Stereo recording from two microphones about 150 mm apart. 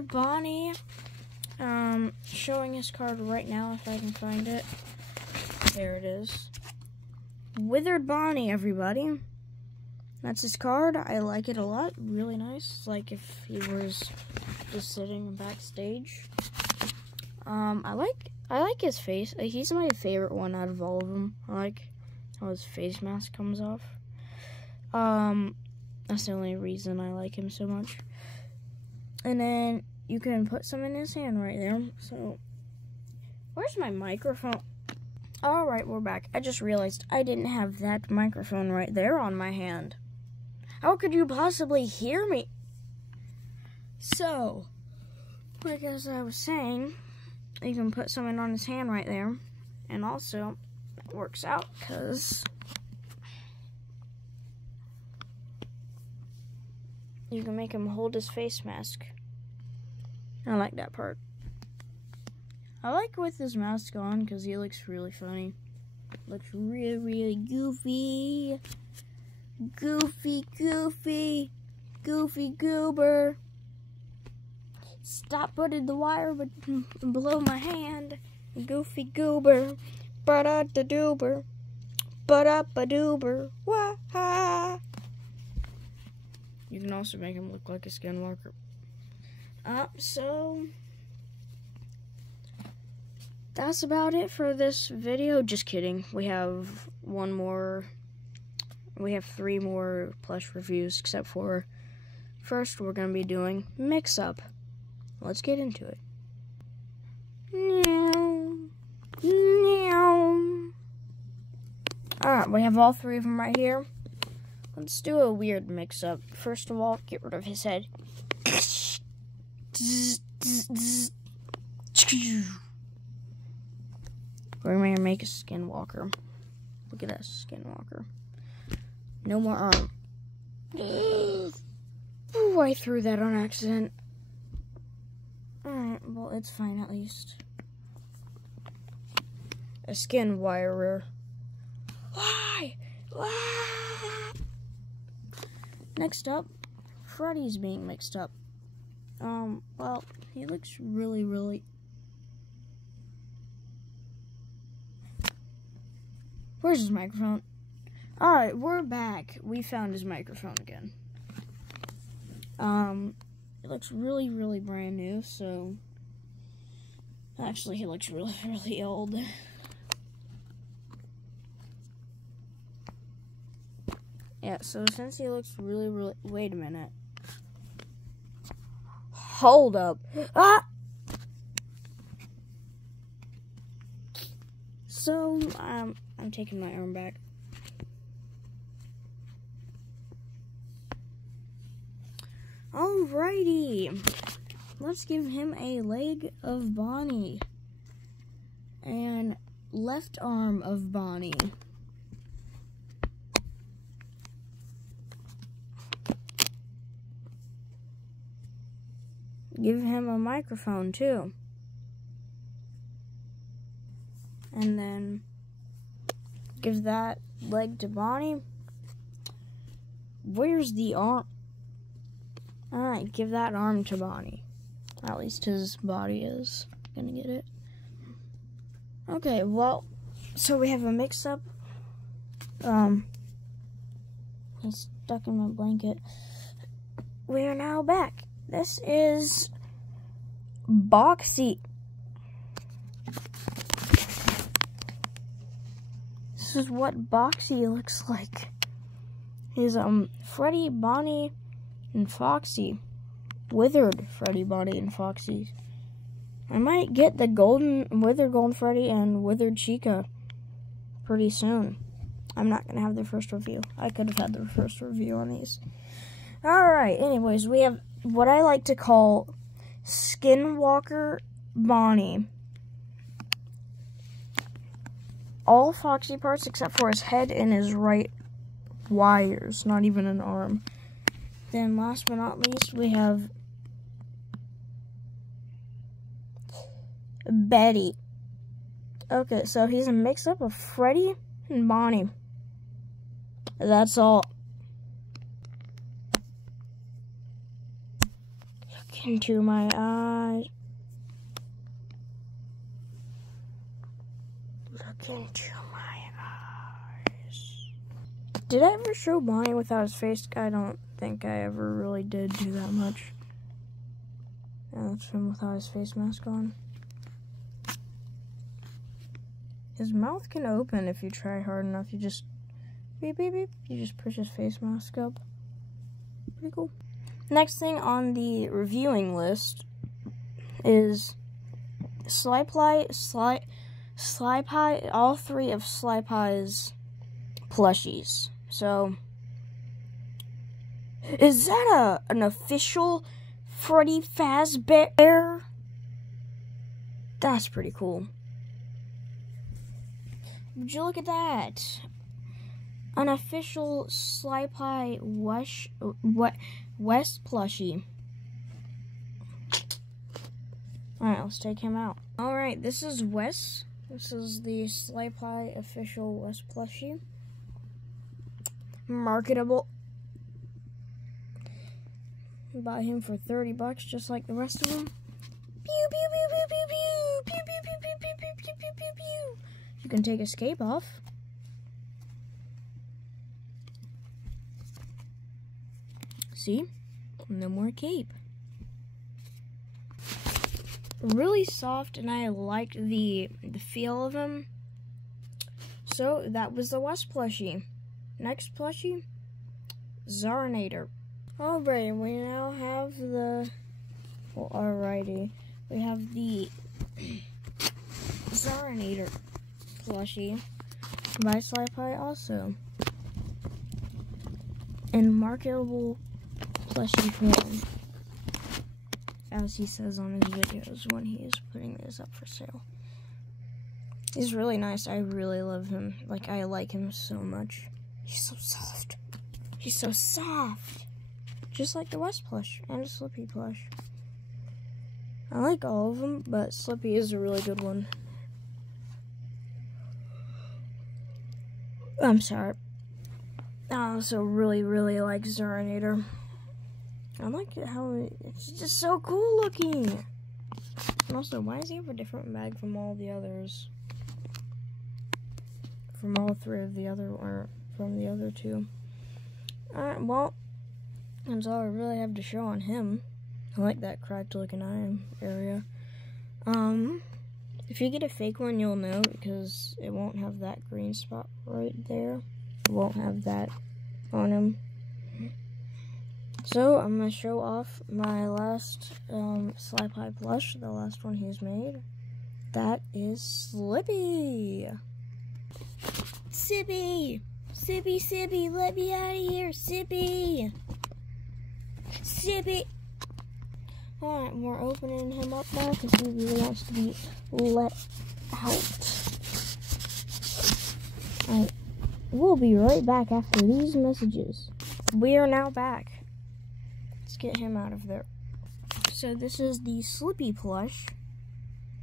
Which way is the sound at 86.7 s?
50° left (ahead or behind).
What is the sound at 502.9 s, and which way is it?
Speech, 15° left (ahead or behind).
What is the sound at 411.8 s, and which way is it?
Speech, 20° left (ahead or behind).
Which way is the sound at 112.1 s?
20° left (ahead or behind).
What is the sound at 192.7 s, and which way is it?
Speech, 20° left (ahead or behind).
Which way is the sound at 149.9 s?
55° left (ahead or behind).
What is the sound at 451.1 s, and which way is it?
Speech, 30° left (ahead or behind).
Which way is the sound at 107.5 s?
15° left (ahead or behind).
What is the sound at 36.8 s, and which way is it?
Speech, 30° left (ahead or behind).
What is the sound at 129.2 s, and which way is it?
Speech, 30° right (ahead or behind).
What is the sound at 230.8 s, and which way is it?
Speech, 25° left (ahead or behind).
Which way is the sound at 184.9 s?
30° left (ahead or behind).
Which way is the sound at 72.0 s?
20° left (ahead or behind).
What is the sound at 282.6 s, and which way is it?
Speech, 30° left (ahead or behind).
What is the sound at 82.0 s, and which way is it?
Babbling, 5° left (ahead or behind).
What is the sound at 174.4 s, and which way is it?
Speech, centre (ahead or behind).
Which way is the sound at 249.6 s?
15° left (ahead or behind).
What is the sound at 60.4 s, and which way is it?
Speech, centre (ahead or behind).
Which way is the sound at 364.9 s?
35° left (ahead or behind).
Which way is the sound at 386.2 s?
30° left (ahead or behind).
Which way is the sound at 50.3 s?
10° right (ahead or behind).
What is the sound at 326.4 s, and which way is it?
A woman's voice, 20° left (ahead or behind).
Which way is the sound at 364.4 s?
30° left (ahead or behind).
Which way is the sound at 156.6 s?
30° left (ahead or behind).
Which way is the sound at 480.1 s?
20° left (ahead or behind).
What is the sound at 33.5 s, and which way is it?
Speech, 10° left (ahead or behind).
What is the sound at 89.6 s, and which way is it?
Speech, 55° left (ahead or behind).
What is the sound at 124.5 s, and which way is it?
Speech, 15° right (ahead or behind).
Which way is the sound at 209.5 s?
20° left (ahead or behind).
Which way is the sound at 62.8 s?
15° left (ahead or behind).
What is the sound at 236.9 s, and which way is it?
A woman's voice, 10° left (ahead or behind).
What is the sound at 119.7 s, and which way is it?
Beatboxing, 5° left (ahead or behind).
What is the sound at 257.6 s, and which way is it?
Speech, 5° left (ahead or behind).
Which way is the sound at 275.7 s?
25° right (ahead or behind).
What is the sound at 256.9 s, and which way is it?
Speech, 30° left (ahead or behind).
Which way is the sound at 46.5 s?
20° left (ahead or behind).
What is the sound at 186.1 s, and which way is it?
Speech, 25° left (ahead or behind).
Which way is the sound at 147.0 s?
25° left (ahead or behind).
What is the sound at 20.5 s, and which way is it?
Speech, 25° right (ahead or behind).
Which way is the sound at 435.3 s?
20° left (ahead or behind).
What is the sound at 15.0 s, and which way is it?
Speech, 45° left (ahead or behind).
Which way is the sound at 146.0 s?
35° left (ahead or behind).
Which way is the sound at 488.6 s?
35° left (ahead or behind).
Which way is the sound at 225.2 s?
15° right (ahead or behind).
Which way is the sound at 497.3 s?
25° right (ahead or behind).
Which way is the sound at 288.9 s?
20° left (ahead or behind).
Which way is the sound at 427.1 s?
15° left (ahead or behind).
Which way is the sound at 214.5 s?
25° left (ahead or behind).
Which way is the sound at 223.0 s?
10° left (ahead or behind).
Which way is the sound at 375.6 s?
15° left (ahead or behind).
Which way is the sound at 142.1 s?
15° left (ahead or behind).